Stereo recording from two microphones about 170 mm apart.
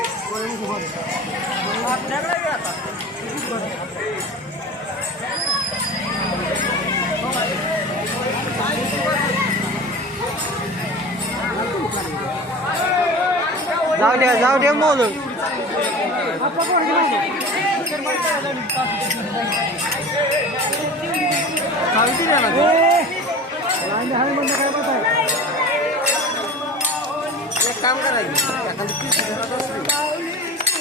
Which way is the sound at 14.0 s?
15° right (ahead or behind).